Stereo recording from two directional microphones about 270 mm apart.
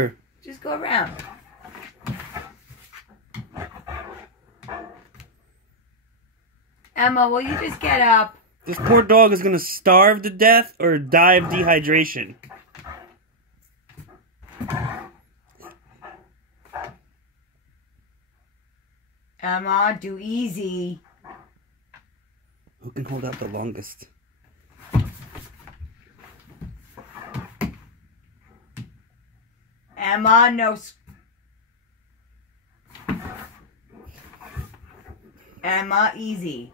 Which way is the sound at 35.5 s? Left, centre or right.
Left.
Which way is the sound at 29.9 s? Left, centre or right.
Left.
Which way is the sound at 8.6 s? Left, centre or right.
Right.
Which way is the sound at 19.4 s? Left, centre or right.
Left.